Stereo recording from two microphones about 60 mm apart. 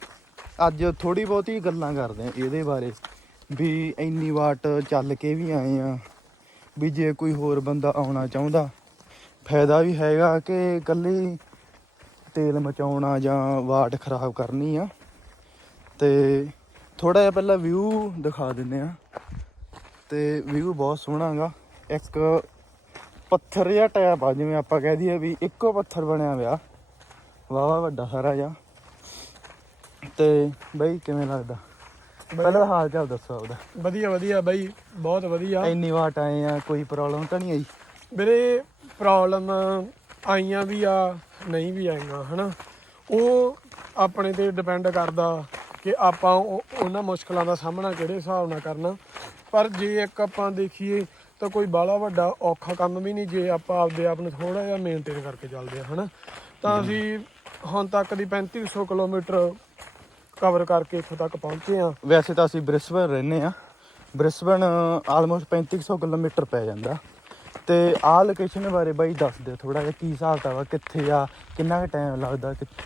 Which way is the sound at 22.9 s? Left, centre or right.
Right.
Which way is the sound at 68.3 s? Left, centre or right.
Centre.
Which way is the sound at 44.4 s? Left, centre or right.
Right.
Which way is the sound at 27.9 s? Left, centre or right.
Right.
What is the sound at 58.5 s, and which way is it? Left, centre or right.
Speech, right.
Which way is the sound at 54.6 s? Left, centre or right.
Right.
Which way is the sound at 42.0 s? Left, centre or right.
Right.